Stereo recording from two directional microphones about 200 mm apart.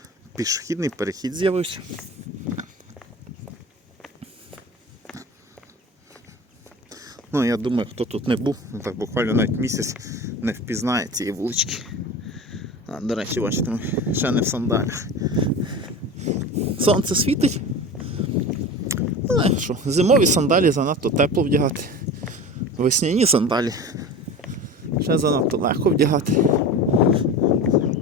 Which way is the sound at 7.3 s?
15° right (ahead or behind).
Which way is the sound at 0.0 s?
15° right (ahead or behind).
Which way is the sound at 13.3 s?
10° right (ahead or behind).